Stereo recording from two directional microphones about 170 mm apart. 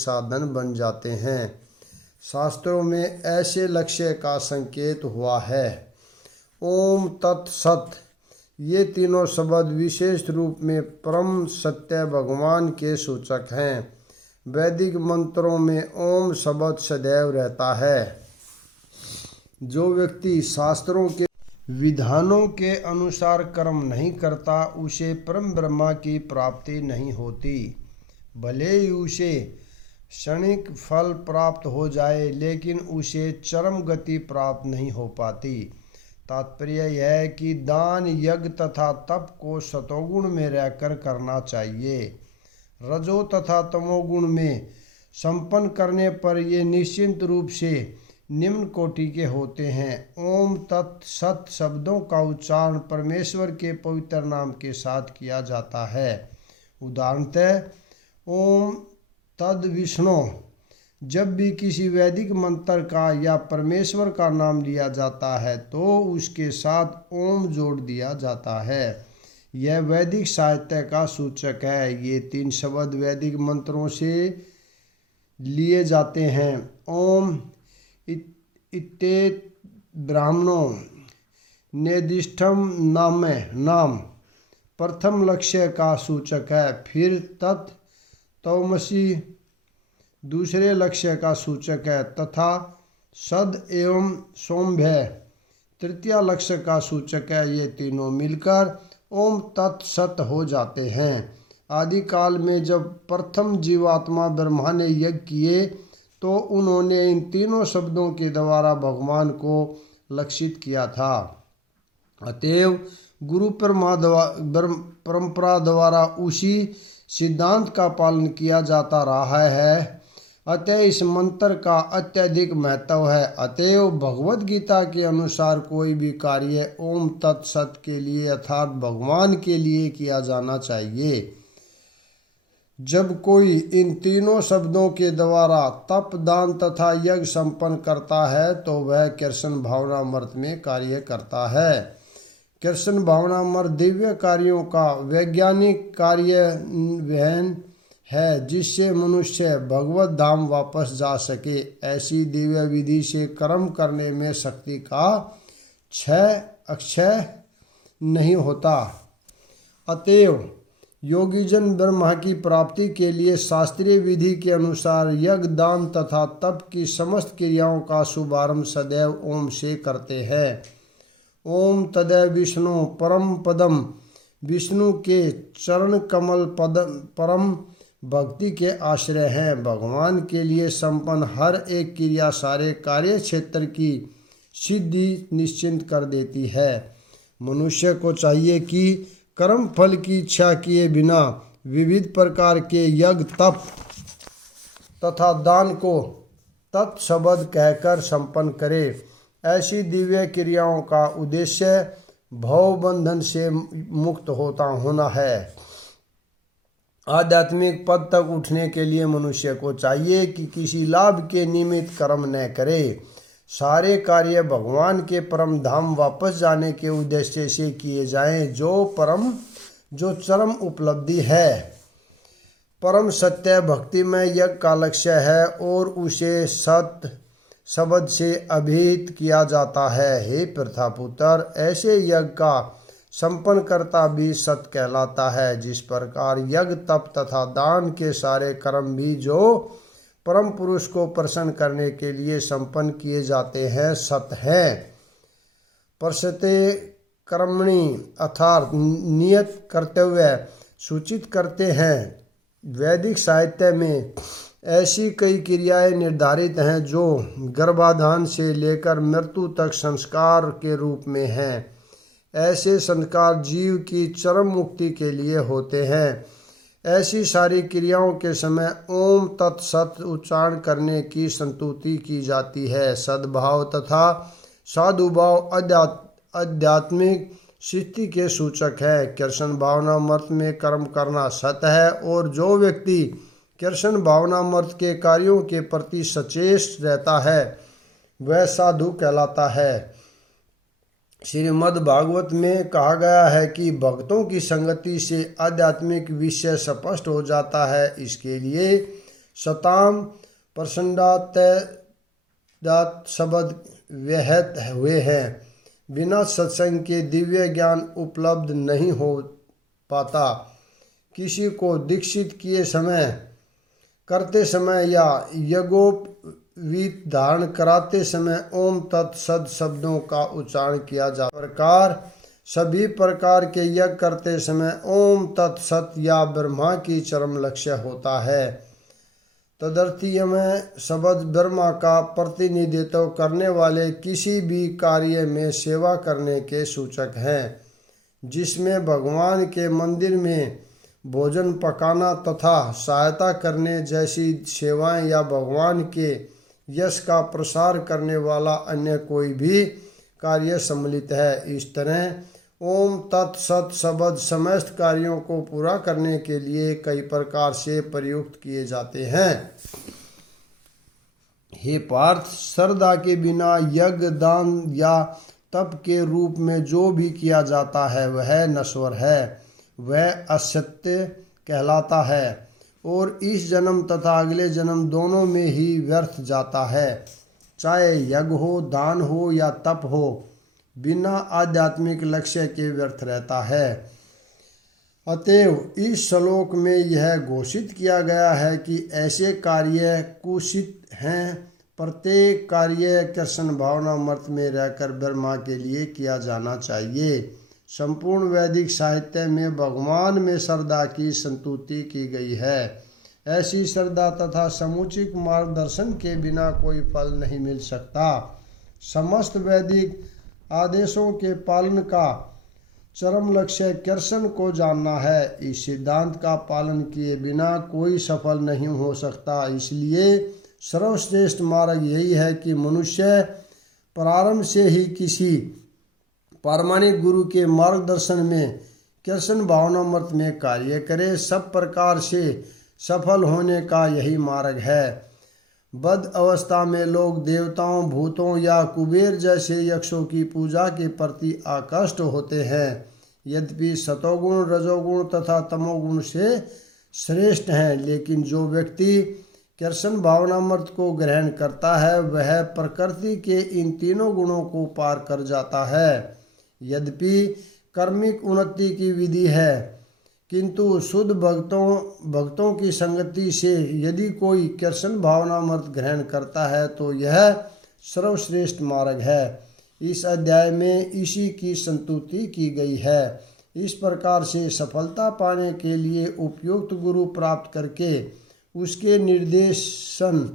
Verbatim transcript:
साधन बन जाते हैं। शास्त्रों में ऐसे लक्ष्य का संकेत हुआ है। ओम तत्सत। ये तीनों शब्द विशेष रूप में परम सत्य भगवान के सूचक हैं। वैदिक मंत्रों में ओम शब्द सदैव रहता है। जो व्यक्ति शास्त्रों के विधानों के अनुसार कर्म नहीं करता उसे परम ब्रह्मा की प्राप्ति नहीं होती। भले ही उसे क्षणिक फल प्राप्त हो जाए लेकिन उसे चरम गति प्राप्त नहीं हो पाती। तात्पर्य यह है कि दान, यज्ञ तथा तप को सतोगुण में रहकर करना चाहिए। रजो तथा तमोगुण में संपन्न करने पर ये निश्चित रूप से निम्न कोटि के होते हैं। ओम तत् सत शब्दों का उच्चारण परमेश्वर के पवित्र नाम के साथ किया जाता है। उदाहरणतः ओम तद विष्णु। जब भी किसी वैदिक मंत्र का या परमेश्वर का नाम लिया जाता है तो उसके साथ ओम जोड़ दिया जाता है। यह वैदिक साहित्य का सूचक है। ये तीन शब्द वैदिक मंत्रों से लिए जाते हैं। ओम इत्ते ब्राह्मणों निर्दिष्टम नाम नाम प्रथम लक्ष्य का सूचक है। फिर तत् तौमसी दूसरे लक्ष्य का सूचक है तथा सद एवं सौम्य तृतीय लक्ष्य का सूचक है। ये तीनों मिलकर ओम तत्सत हो जाते हैं। आदिकाल में जब प्रथम जीवात्मा ब्रह्मा ने यज्ञ किए तो उन्होंने इन तीनों शब्दों के द्वारा भगवान को लक्षित किया था। अतएव गुरु परंपरा द्वारा उसी सिद्धांत का पालन किया जाता रहा है। अतः इस मंत्र का अत्यधिक महत्व है। अतएव भगवद गीता के अनुसार कोई भी कार्य ओम तत्सत के लिए अर्थात भगवान के लिए किया जाना चाहिए। जब कोई इन तीनों शब्दों के द्वारा तप, दान तथा यज्ञ संपन्न करता है तो वह कृष्ण भावनामृत में कार्य करता है। कृष्ण भावनामृत दिव्य कार्यों का वैज्ञानिक कार्यान्वयन है जिससे मनुष्य भगवत धाम वापस जा सके। ऐसी दिव्य विधि से कर्म करने में शक्ति का क्षय अक्षय नहीं होता। अतएव योगीजन ब्रह्मा की प्राप्ति के लिए शास्त्रीय विधि के अनुसार यज्ञ, दान तथा तप की समस्त क्रियाओं का शुभारंभ सदैव ओम से करते हैं। ओम तदैव विष्णु परम पदम। विष्णु के चरण कमल पद परम भक्ति के आश्रय हैं। भगवान के लिए संपन्न हर एक क्रिया सारे कार्य क्षेत्र की सिद्धि निश्चिंत कर देती है। मनुष्य को चाहिए कि कर्म फल की इच्छा किए बिना विविध प्रकार के यज्ञ, तप तथा दान को तत्शब्द कहकर संपन्न करे। ऐसी दिव्य क्रियाओं का उद्देश्य भव बंधन से मुक्त होता होना है। आध्यात्मिक पद तक उठने के लिए मनुष्य को चाहिए कि किसी लाभ के निमित्त कर्म न करे। सारे कार्य भगवान के परम धाम वापस जाने के उद्देश्य से किए जाएं, जो परम जो चरम उपलब्धि है। परम सत्य भक्ति में यज्ञ का लक्ष्य है और उसे सत शब्द से अभिहित किया जाता है। हे प्रथापुत्र, ऐसे यज्ञ का संपन्न करता भी सत कहलाता है। जिस प्रकार यज्ञ, तप तथा दान के सारे कर्म भी जो परम पुरुष को प्रसन्न करने के लिए संपन्न किए जाते हैं सत हैं। पर्षते कर्मणि अर्थात नियत कर्तव्य सूचित करते हैं। वैदिक साहित्य में ऐसी कई क्रियाएं निर्धारित हैं जो गर्भाधान से लेकर मृत्यु तक संस्कार के रूप में हैं। ऐसे संस्कार जीव की चरम मुक्ति के लिए होते हैं। ऐसी सारी क्रियाओं के समय ओम तत्सत उच्चारण करने की संतुति की जाती है। सद्भाव तथा साधुभाव आध्यात्मिक स्थिति के सूचक है। कृष्ण भावना मर्त में कर्म करना सत है और जो व्यक्ति कृष्ण भावना मर्त के कार्यों के प्रति सचेत रहता है वह साधु कहलाता है। श्रीमद् भागवत में कहा गया है कि भक्तों की संगति से आध्यात्मिक विषय स्पष्ट हो जाता है। इसके लिए सताम प्रसन्नात शब्द व्यहत हुए हैं। बिना सत्संग के दिव्य ज्ञान उपलब्ध नहीं हो पाता। किसी को दीक्षित किए समय करते समय या यज्ञोपवीत धारण कराते समय ओम तत्सद शब्दों का उच्चारण किया जाता है। प्रकार सभी प्रकार के यज्ञ करते समय ओम तत्सत या ब्रह्मा की चरम लक्ष्य होता है। तदर्थीय में शब्द ब्रह्मा का प्रतिनिधित्व करने वाले किसी भी कार्य में सेवा करने के सूचक हैं, जिसमें भगवान के मंदिर में भोजन पकाना तथा सहायता करने जैसी सेवाएं या भगवान के यश का प्रसार करने वाला अन्य कोई भी कार्य सम्मिलित है। इस तरह ओम तत्सत शब्द समस्त कार्यों को पूरा करने के लिए कई प्रकार से प्रयुक्त किए जाते हैं। हे पार्थ, श्रद्धा के बिना यज्ञ दान या तप के रूप में जो भी किया जाता है वह नश्वर है, वह असत्य कहलाता है और इस जन्म तथा अगले जन्म दोनों में ही व्यर्थ जाता है। चाहे यज्ञ हो, दान हो या तप हो, बिना आध्यात्मिक लक्ष्य के व्यर्थ रहता है। अतएव इस श्लोक में यह घोषित किया गया है कि ऐसे कार्य कुशित हैं। प्रत्येक कार्य कृष्ण भावना मर्त में रहकर ब्रह्मा के लिए किया जाना चाहिए। संपूर्ण वैदिक साहित्य में भगवान में श्रद्धा की संतुति की गई है। ऐसी श्रद्धा तथा समुचित मार्गदर्शन के बिना कोई फल नहीं मिल सकता। समस्त वैदिक आदेशों के पालन का चरम लक्ष्य कृष्ण को जानना है। इस सिद्धांत का पालन किए बिना कोई सफल नहीं हो सकता। इसलिए सर्वश्रेष्ठ मार्ग यही है कि मनुष्य प्रारंभ से ही किसी प्रामाणिक गुरु के मार्गदर्शन में कृष्ण भावनामृत में कार्य करे। सब प्रकार से सफल होने का यही मार्ग है। बद्ध अवस्था में लोग देवताओं, भूतों या कुबेर जैसे यक्षों की पूजा के प्रति आकृष्ट होते हैं। यद्यपि सतोगुण, रजोगुण तथा तमोगुण से श्रेष्ठ हैं, लेकिन जो व्यक्ति कृष्ण भावनामृत को ग्रहण करता है वह प्रकृति के इन तीनों गुणों को पार कर जाता है। यद्यपि कर्मिक उन्नति की विधि है, किंतु शुद्ध भक्तों भक्तों की संगति से यदि कोई कृष्ण भावनामृत ग्रहण करता है तो यह सर्वश्रेष्ठ मार्ग है। इस अध्याय में इसी की संतुति की गई है। इस प्रकार से सफलता पाने के लिए उपयुक्त गुरु प्राप्त करके उसके निर्देशन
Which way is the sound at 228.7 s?
15° left (ahead or behind).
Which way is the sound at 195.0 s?
20° left (ahead or behind).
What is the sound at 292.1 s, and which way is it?
Speech, 25° left (ahead or behind).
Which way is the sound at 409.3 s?
45° left (ahead or behind).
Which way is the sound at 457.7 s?
25° left (ahead or behind).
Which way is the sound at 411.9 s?
30° left (ahead or behind).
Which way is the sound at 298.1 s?
25° left (ahead or behind).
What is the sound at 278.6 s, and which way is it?
Speech, 20° left (ahead or behind).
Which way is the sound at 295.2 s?
20° left (ahead or behind).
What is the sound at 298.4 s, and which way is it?
Speech, 50° left (ahead or behind).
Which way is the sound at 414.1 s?
40° left (ahead or behind).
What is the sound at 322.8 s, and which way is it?
Speech, 20° left (ahead or behind).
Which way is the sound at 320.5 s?
25° left (ahead or behind).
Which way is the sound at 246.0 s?
20° left (ahead or behind).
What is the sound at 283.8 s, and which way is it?
Speech, 20° left (ahead or behind).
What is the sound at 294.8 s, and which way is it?
Speech, 45° left (ahead or behind).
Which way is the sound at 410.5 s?
30° left (ahead or behind).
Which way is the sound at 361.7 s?
25° left (ahead or behind).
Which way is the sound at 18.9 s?
30° left (ahead or behind).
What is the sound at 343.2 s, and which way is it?
Speech, 20° left (ahead or behind).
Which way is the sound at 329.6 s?
20° left (ahead or behind).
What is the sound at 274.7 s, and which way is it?
Speech, 20° left (ahead or behind).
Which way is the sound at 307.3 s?
25° left (ahead or behind).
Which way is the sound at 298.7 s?
25° left (ahead or behind).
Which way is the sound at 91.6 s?
35° left (ahead or behind).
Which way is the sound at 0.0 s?
20° left (ahead or behind).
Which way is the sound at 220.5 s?
20° left (ahead or behind).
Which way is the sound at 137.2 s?
25° left (ahead or behind).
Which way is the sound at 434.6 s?
25° left (ahead or behind).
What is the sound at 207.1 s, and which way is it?
A man's voice, 20° left (ahead or behind).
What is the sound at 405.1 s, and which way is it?
Speech, 50° left (ahead or behind).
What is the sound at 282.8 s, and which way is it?
Speech, 40° left (ahead or behind).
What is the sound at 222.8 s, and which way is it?
Speech, 20° left (ahead or behind).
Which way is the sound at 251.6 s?
15° left (ahead or behind).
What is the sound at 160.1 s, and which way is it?
Speech, 30° left (ahead or behind).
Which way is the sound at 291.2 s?
45° left (ahead or behind).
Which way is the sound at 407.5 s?
30° left (ahead or behind).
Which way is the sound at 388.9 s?
20° left (ahead or behind).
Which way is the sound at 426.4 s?
20° left (ahead or behind).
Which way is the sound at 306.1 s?
50° left (ahead or behind).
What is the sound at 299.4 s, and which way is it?
Speech, 25° left (ahead or behind).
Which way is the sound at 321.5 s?
45° left (ahead or behind).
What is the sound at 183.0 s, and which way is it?
A man's voice, 25° left (ahead or behind).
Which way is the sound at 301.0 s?
25° left (ahead or behind).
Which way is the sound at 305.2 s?
45° left (ahead or behind).